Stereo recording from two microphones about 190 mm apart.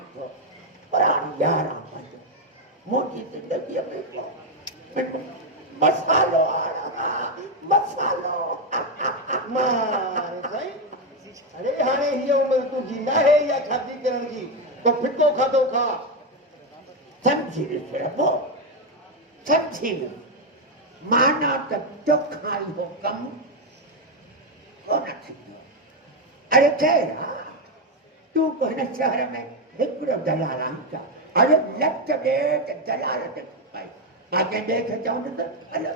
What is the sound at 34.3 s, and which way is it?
A woman's voice, 55° right (ahead or behind).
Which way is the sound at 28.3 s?
50° right (ahead or behind).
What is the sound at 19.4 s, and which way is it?
A woman's voice, 45° right (ahead or behind).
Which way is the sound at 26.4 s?
50° right (ahead or behind).